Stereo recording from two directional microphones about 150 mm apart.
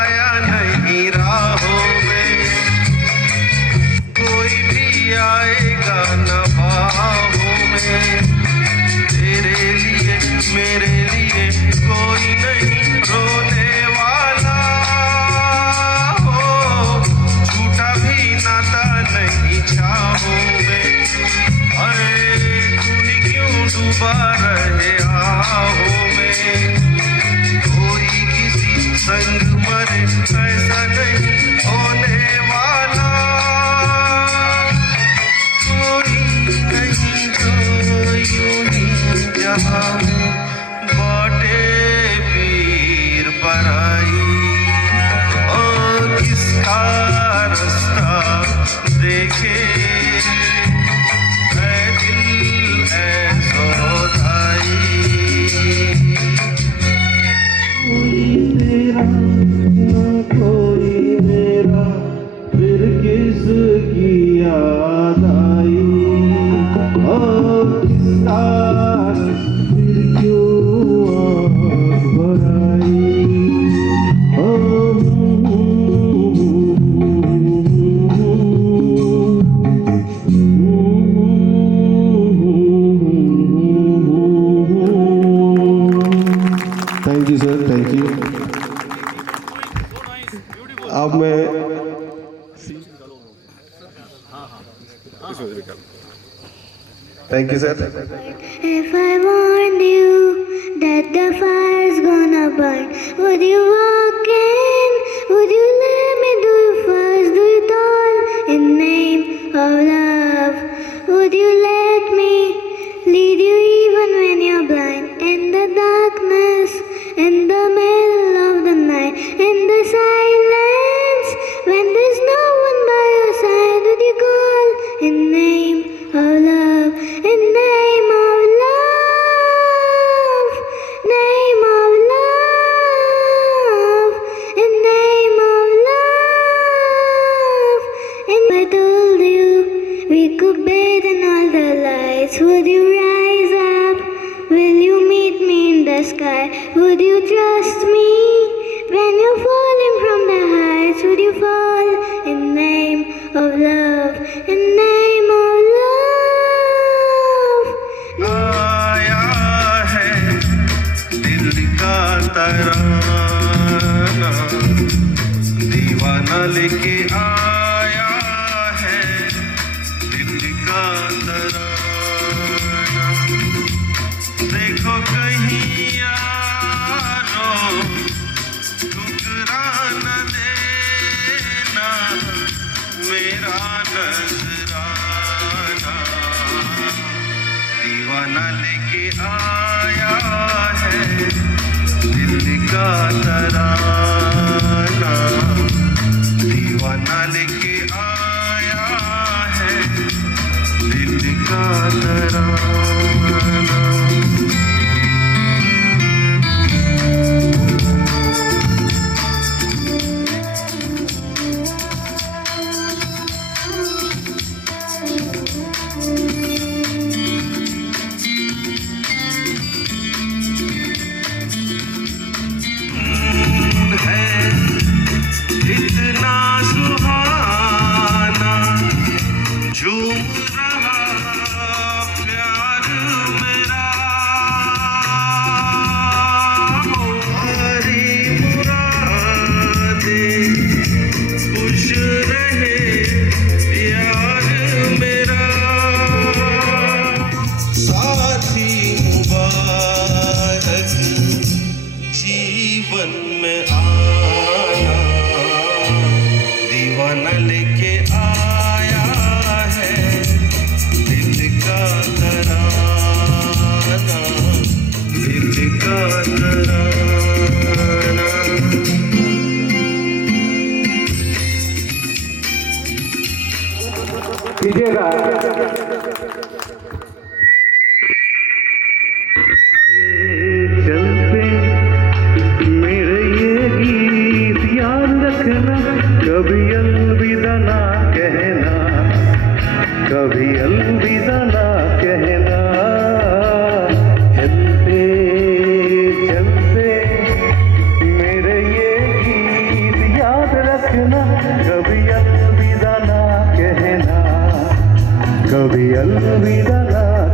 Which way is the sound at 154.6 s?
45° left (ahead or behind).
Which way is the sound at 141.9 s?
45° left (ahead or behind).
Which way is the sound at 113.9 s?
45° left (ahead or behind).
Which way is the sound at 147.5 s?
15° left (ahead or behind).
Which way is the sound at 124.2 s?
45° left (ahead or behind).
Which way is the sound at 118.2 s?
45° left (ahead or behind).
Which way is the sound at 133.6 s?
40° left (ahead or behind).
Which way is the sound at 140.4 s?
45° left (ahead or behind).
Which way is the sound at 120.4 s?
45° left (ahead or behind).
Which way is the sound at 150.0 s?
45° left (ahead or behind).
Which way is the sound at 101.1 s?
45° left (ahead or behind).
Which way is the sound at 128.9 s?
40° left (ahead or behind).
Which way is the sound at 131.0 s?
45° left (ahead or behind).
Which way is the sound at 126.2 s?
45° left (ahead or behind).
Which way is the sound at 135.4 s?
45° left (ahead or behind).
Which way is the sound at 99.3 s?
40° left (ahead or behind).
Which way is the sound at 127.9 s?
45° left (ahead or behind).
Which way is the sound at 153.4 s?
45° left (ahead or behind).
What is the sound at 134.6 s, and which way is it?
Music, 45° left (ahead or behind).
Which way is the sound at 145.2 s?
15° left (ahead or behind).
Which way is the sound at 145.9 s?
45° left (ahead or behind).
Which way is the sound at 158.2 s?
10° left (ahead or behind).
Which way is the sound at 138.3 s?
45° left (ahead or behind).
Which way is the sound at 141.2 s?
45° left (ahead or behind).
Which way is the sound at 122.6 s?
45° left (ahead or behind).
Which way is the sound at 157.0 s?
40° left (ahead or behind).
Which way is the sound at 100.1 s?
45° left (ahead or behind).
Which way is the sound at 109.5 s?
45° left (ahead or behind).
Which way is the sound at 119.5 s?
45° left (ahead or behind).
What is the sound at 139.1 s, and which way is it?
Child singing, 45° left (ahead or behind).